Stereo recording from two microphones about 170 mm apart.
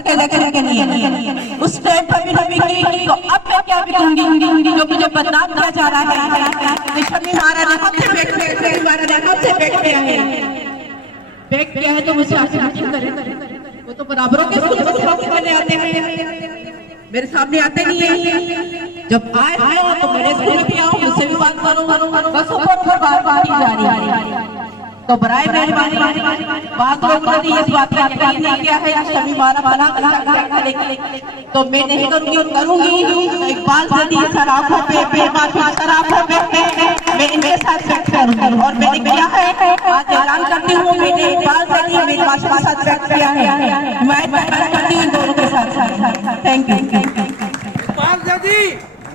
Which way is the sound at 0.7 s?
40° right (ahead or behind).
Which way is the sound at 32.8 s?
25° right (ahead or behind).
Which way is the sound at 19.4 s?
40° right (ahead or behind).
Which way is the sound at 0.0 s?
20° right (ahead or behind).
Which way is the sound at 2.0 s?
15° right (ahead or behind).